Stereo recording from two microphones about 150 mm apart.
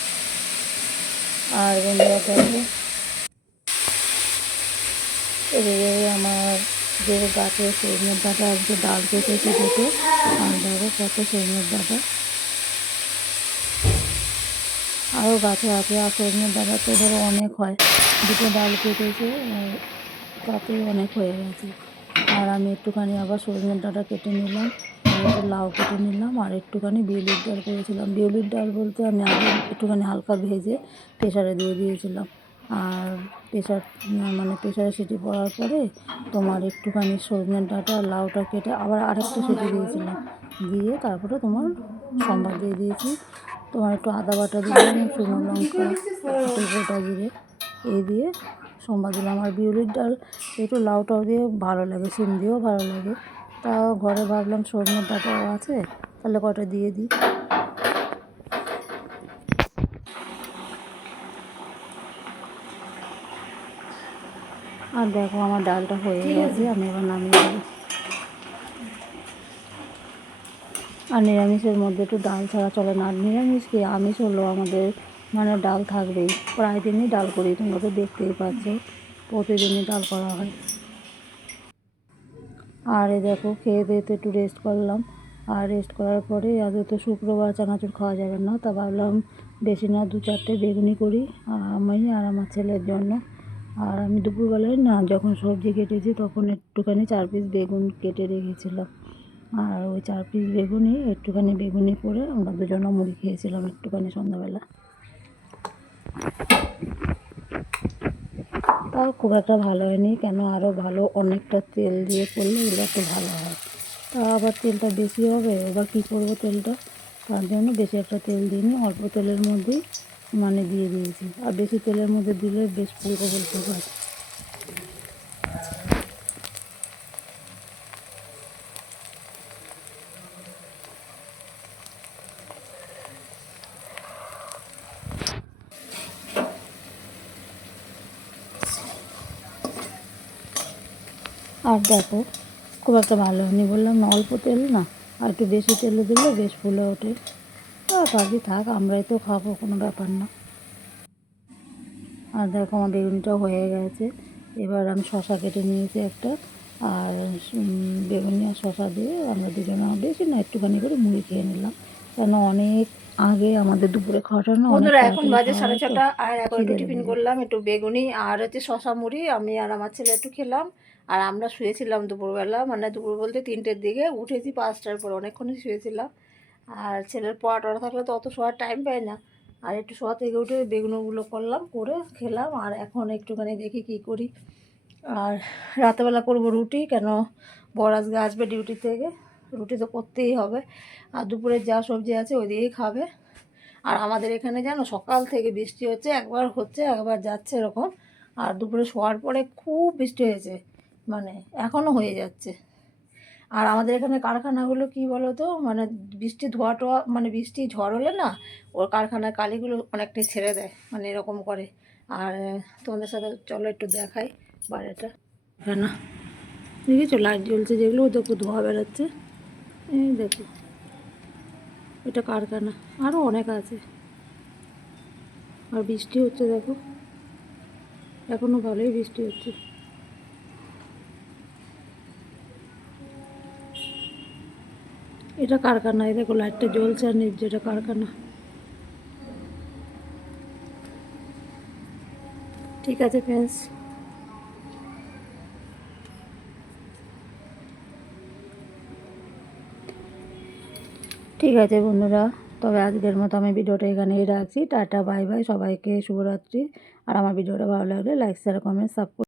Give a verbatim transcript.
আর বন্ধুরা দেখো এদিকে আমার যে গাছে সজনের ডাঁটা একটু ডাল কেটেছে দুটো, আর দেখো কত সজনের ডাঁটা আরও গাছে আছে। আর সজনের ডাঁটা তো ধরো অনেক হয়, দুটো ডাল কেটেছে তাতেই অনেক হয়ে গেছে। আর আমি একটুখানি আবার সজনের ডাঁটা কেটে নিলাম, একটু লাউ কেটে নিলাম, আর একটুখানি বিউলির ডাল করেছিলাম। বিউলির ডাল বলতে আমি আগে একটুখানি হালকা ভেজে প্রেসারে দিয়ে দিয়েছিলাম, আর প্রেসার মানে প্রেসারে সিটি পড়ার পরে তোমার একটুখানি সজনের ডাঁটা লাউটা কেটে আবার আরেকটা সিটি দিয়েছিলাম, দিয়ে তারপরে তোমার সম্বার দিয়ে দিয়েছি। তোমার একটু আদা বাটা দিলাম, শুকনো লঙ্কা, একটু গোটা জিরে এই দিয়ে সম্বার দিলাম। আর বিউলির ডাল একটু লাউটাও দিয়ে ভালো লাগে, সিম দিয়েও ভালো লাগে। তা ঘরে ভাবলাম সজনের ডাঁটাও আছে, তাহলে কটা দিয়ে দিই। আর দেখো আমার ডালটা হয়ে গেছে, আমি এবার নামিয়ে দেবো। আর নিরামিষের মধ্যে একটু ডাল ছাড়া চলে না, নিরামিষ কি আমিষ হলো আমাদের মানে ডাল থাকবেই, প্রায় দিনই ডাল করি, তোমরা তো দেখতেই পাচ্ছ প্রতিদিনই ডাল করা হয়। আর এই দেখো খেয়ে দিয়ে তো একটু রেস্ট করলাম, আর রেস্ট করার পরে আজ তো শুক্রবার চানাচুর খাওয়া যাবে না, তা ভাবলাম বেশি না দু চারটে বেগুনি করি আমি আর আমার ছেলের জন্য। আর আমি দুপুরবেলায় না যখন সবজি কেটেছি তখন একটুখানি চার পিস বেগুন কেটে রেখেছিলাম, আর ওই চার পিস বেগুনি একটুখানি বেগুনি করে আমরা দুজনে মুড়ি খেয়েছিলাম একটুখানি সন্ধ্যাবেলা। তাও খুব একটা ভালো হয়নি, কেন আরও ভালো অনেকটা তেল দিয়ে করলে এগুলো একটু ভালো হয়। তা আবার তেলটা বেশি হবে, এবার কী করবো তেলটা, তার জন্য বেশি একটা তেল দিইনি, অল্প তেলের মধ্যেই মানে দিয়ে দিয়েছি। আর বেশি তেলের মধ্যে দিলে বেশ ফুলকো ফুলকো হয়। আর দেখো খুব একটা ভালো হয়নি, বললাম না অল্প তেল না, আর একটু বেশি তেলে দিলে বেশ ফুলে ওঠে। ভাবি থাক আমরাই তো খাবো, কোনো ব্যাপার না। আর দেখো আমার বেগুনিটাও হয়ে গেছে, এবার আমি শশা কেটে নিয়েছি একটা, আর বেগুনি আর শশা দিয়ে আমরা দুজনে বেশি না একটুখানি করে মুড়ি খেয়ে নিলাম, কেন অনেক আগে আমাদের দুপুরে খাওয়াটা না। এখন বাজে সাড়ে ছটা, আর এখন একটু টিফিন করলাম, একটু বেগুনি আর হচ্ছে শশা মুড়ি আমি আর আমার ছেলে একটু খেলাম। আর আমরা শুয়েছিলাম দুপুরবেলা, মানে দুপুর বলতে তিনটের দিকে, উঠেছি পাঁচটার পর, অনেকক্ষণই শুয়েছিলাম। আর ছেলের পড়া টড়া থাকলে তো অত শোয়ার টাইম পায় না, আর একটু শোয়া থেকে উঠে বেগুনগুলো করলাম, করে খেলাম। আর এখন একটুখানি দেখি কি করি। আর রাতেবেলা করবো রুটি, কেন বর আজকে আসবে ডিউটি থেকে, রুটি তো করতেই হবে। আর দুপুরে যা সবজি আছে ওই দিকেই খাবে। আর আমাদের এখানে জানো সকাল থেকে বৃষ্টি হচ্ছে, একবার হচ্ছে একবার যাচ্ছে এরকম। আর দুপুরে শোয়ার পরে খুব বৃষ্টি হয়েছে, মানে এখনও হয়ে যাচ্ছে। আর আমাদের এখানে কারখানাগুলো কি বলো তো, মানে বৃষ্টি ধোয়া টোয়া মানে বৃষ্টি ঝড় হলে না ওর কারখানার কালিগুলো অনেকটাই ছেড়ে দেয়, মানে এরকম করে। আর তোমাদের সাথে চলো একটু দেখাই বাইরেটা, না দেখেছো লাইট জ্বলছে যেগুলো, দেখো ধোয়া বেরোচ্ছে, এই দেখো এটা কারখানা, আরও অনেক আছে। আর বৃষ্টি হচ্ছে দেখো, এখনও ভালোই বৃষ্টি হচ্ছে। এটা কারখানা, এই দেখো লাইটটা জ্বলছে, আর নিজ যেটা কারখানা। ঠিক আছে ফ্রেন্ডস, ঠিক আছে বন্ধুরা, তবে আজকের মতো আমি ভিডিওটা এখানেই রাখছি। টাটা বাই বাই, সবাইকে শুভরাত্রি। আর আমার ভিডিওটা ভালো লাগলে লাইক শেয়ার কমেন্ট সাবস্ক্রাইব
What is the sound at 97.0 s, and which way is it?
Speech, 25° left (ahead or behind).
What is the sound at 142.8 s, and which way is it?
Cutlery, 40° left (ahead or behind).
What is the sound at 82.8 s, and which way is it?
Speech, 10° left (ahead or behind).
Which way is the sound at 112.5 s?
10° left (ahead or behind).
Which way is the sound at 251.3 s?
10° left (ahead or behind).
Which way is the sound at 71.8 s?
25° left (ahead or behind).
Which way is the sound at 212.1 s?
5° left (ahead or behind).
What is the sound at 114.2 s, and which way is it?
Speech, 50° left (ahead or behind).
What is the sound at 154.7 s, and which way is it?
Speech, 20° left (ahead or behind).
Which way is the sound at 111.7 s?
30° left (ahead or behind).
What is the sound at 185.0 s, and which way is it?
Speech, 20° left (ahead or behind).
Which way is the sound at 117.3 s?
50° left (ahead or behind).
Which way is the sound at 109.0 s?
45° left (ahead or behind).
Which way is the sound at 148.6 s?
45° left (ahead or behind).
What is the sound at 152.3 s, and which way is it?
Speech, 30° left (ahead or behind).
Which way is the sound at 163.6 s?
90° left.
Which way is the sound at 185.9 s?
5° left (ahead or behind).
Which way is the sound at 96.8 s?
35° left (ahead or behind).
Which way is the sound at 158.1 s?
45° left (ahead or behind).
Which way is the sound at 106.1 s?
Centre (ahead or behind).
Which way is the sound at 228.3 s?
10° left (ahead or behind).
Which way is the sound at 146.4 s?
40° left (ahead or behind).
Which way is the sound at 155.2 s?
40° left (ahead or behind).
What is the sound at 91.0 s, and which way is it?
Speech, 40° left (ahead or behind).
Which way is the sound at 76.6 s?
10° left (ahead or behind).